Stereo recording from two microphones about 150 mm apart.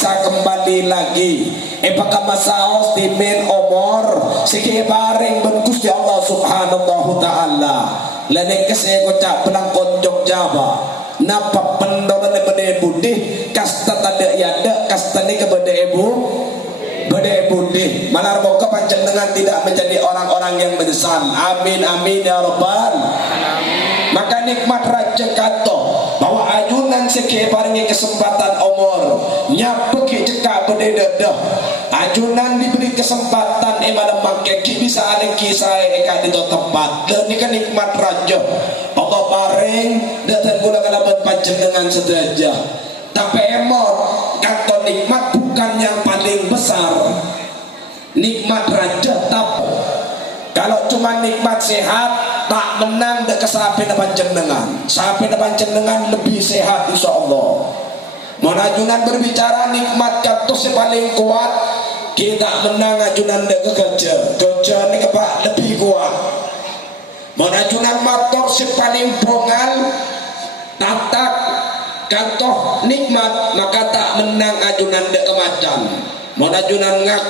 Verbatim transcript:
Sa kembali lagi epaka masaos di men omor sige bareng ben Gusti Allah subhanahu wa ta'ala lene kese ko cak penangkon Jogjawa napa pendolan bede budi kasta tada yada kasta ni ke bede ibu bede budi malar moga panjenengan tidak menjadi orang-orang yang menyesal. Amin amin ya rabbal alamin. Maka nikmat raja kato bahwa ayunan seke paringi kesempatan umur nyapeki cekak bede dedah ajunan diberi kesempatan emang makke bisa ada kisah eka di tempat dan ini kan nikmat raja Allah paring datang gula kalaban panjenengan sederajat tapi emot kata nikmat bukan yang paling besar nikmat raja tapi kalau cuma nikmat sehat tak menang dek kesapi depan jenengan sapi depan jenengan lebih sehat insya Allah. Menajunan berbicara nikmat katus yang paling kuat kita menang ajunan dek kerja kerja ni kepak lebih kuat. Menajunan motor yang paling bongal tatak katoh nikmat maka tak menang ajunan dek kemacan. Menajunan ngak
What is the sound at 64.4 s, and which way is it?
Music, 50° left (ahead or behind).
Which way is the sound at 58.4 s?
25° left (ahead or behind).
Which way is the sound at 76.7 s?
90° left.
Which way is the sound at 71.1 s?
90° left.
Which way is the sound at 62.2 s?
40° left (ahead or behind).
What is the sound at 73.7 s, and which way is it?
Music, 90° left.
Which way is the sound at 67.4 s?
65° left (ahead or behind).